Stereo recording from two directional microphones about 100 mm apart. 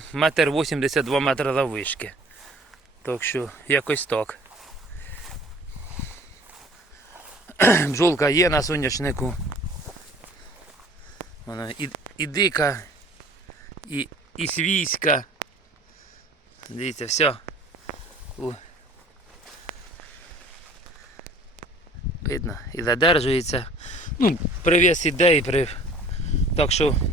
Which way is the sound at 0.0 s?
5° left (ahead or behind).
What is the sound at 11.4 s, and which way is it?
Speech, 45° left (ahead or behind).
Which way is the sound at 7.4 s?
25° left (ahead or behind).